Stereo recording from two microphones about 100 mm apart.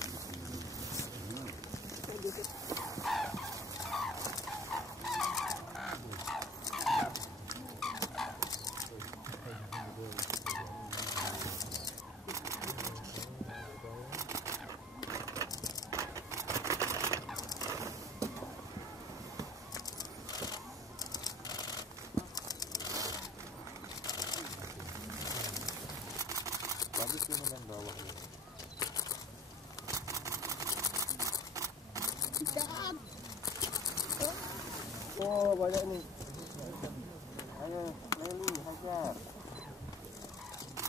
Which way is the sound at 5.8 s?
Centre (ahead or behind).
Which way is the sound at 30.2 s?
30° right (ahead or behind).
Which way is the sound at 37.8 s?
35° left (ahead or behind).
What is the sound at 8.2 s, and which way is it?
Chicken, centre (ahead or behind).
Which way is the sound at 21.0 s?
40° left (ahead or behind).